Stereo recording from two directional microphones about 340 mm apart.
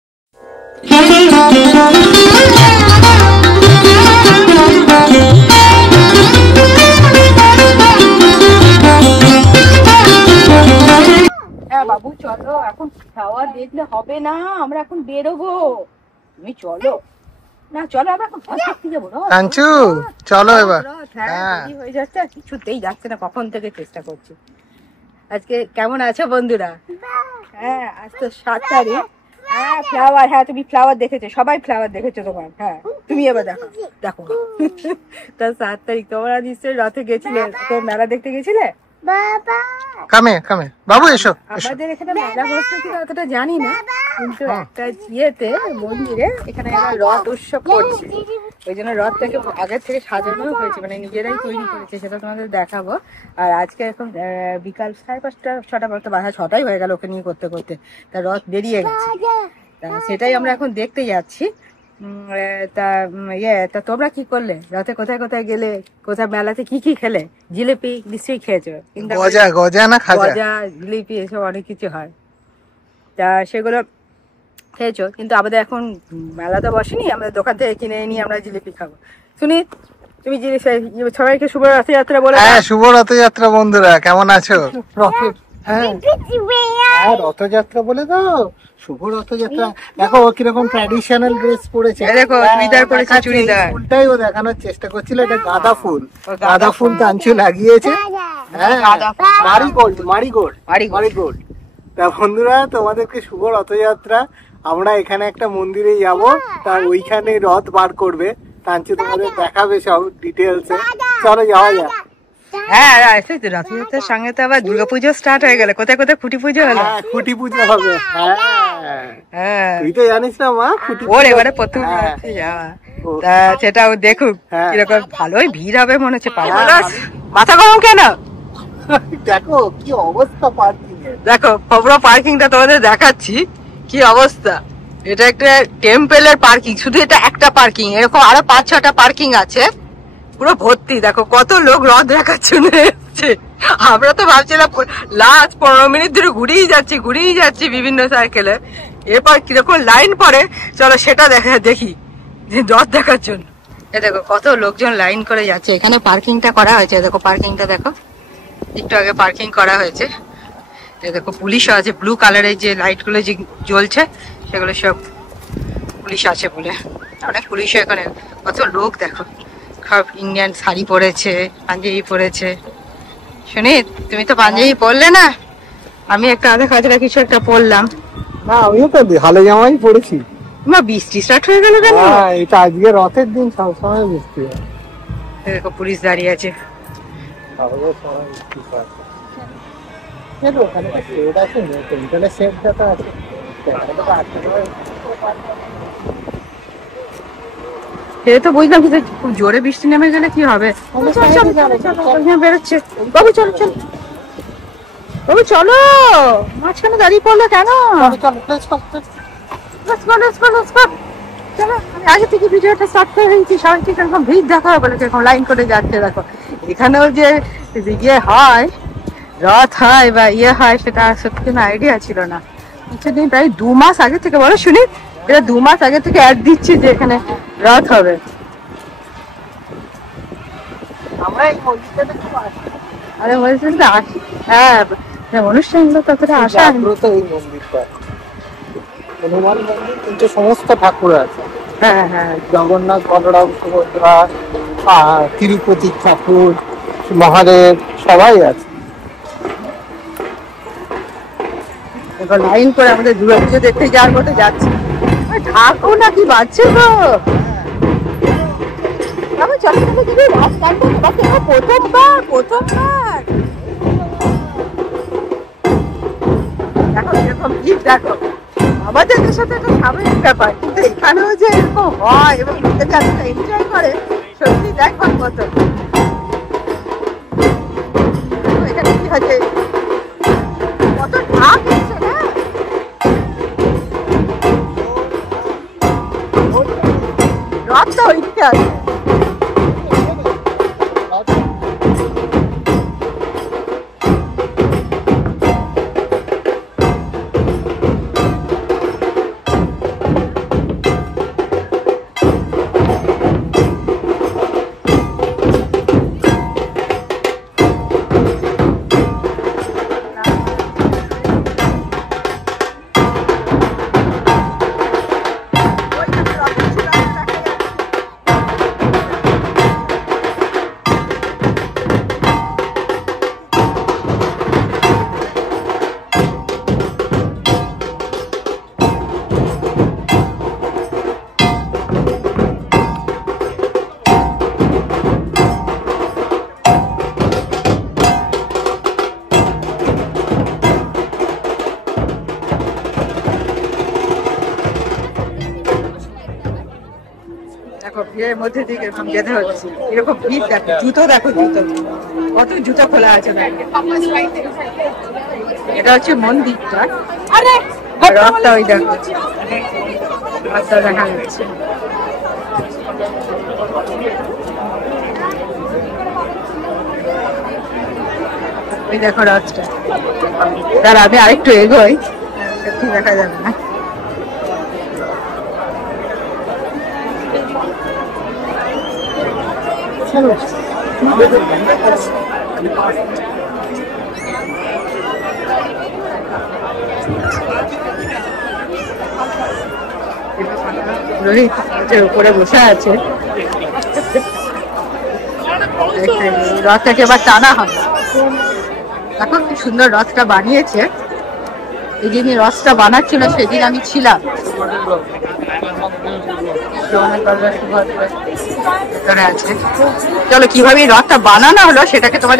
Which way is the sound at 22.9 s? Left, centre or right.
Centre.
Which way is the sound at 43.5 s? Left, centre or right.
Centre.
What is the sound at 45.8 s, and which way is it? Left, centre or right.
A child's voice, centre.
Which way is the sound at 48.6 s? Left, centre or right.
Centre.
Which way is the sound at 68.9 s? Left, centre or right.
Centre.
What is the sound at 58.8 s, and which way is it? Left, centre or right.
A child's voice, centre.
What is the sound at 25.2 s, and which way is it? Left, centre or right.
A child's voice, centre.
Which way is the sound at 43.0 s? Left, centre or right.
Centre.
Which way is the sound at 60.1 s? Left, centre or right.
Centre.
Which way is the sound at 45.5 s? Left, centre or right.
Centre.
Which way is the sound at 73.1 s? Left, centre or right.
Centre.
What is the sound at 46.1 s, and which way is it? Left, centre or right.
Speech, centre.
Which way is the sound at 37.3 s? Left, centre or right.
Centre.